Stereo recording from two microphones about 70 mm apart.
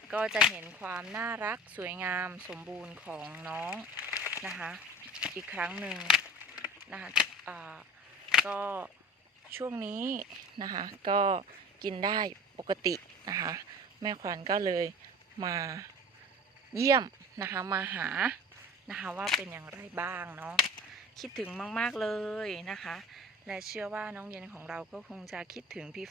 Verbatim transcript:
ก็จะเห็นความน่ารักสวยงามสมบูรณ์ของน้องนะคะอีกครั้งหนึ่งนะคะอ่าก็ช่วงนี้นะคะก็กินได้ปกตินะคะแม่ขวัญก็เลยมาเยี่ยมนะคะมาหานะคะว่าเป็นอย่างไรบ้างเนาะคิดถึงมากๆเลยนะคะและเชื่อว่าน้องเย็นของเราก็คงจะคิดถึงพี่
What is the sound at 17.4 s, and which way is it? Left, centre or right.
Speech, right.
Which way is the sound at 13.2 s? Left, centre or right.
Right.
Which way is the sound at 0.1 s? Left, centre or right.
Centre.